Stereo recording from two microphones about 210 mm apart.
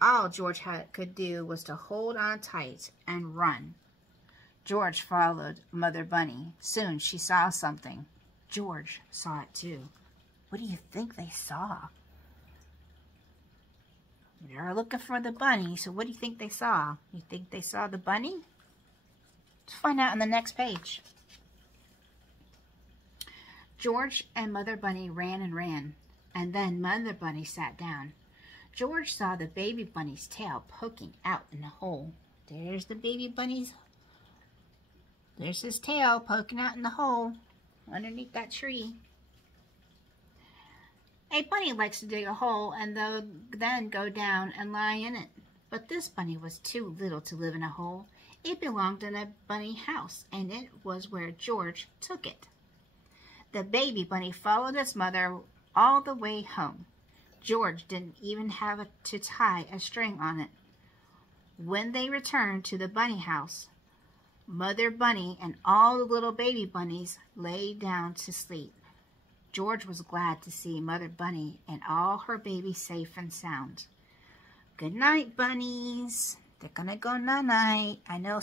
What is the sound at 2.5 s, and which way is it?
Speech, 15° left (ahead or behind).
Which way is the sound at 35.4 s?
20° left (ahead or behind).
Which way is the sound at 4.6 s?
10° left (ahead or behind).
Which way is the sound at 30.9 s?
10° left (ahead or behind).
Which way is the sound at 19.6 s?
5° left (ahead or behind).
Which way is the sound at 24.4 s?
5° right (ahead or behind).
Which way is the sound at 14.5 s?
5° left (ahead or behind).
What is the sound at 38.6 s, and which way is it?
Speech, 10° right (ahead or behind).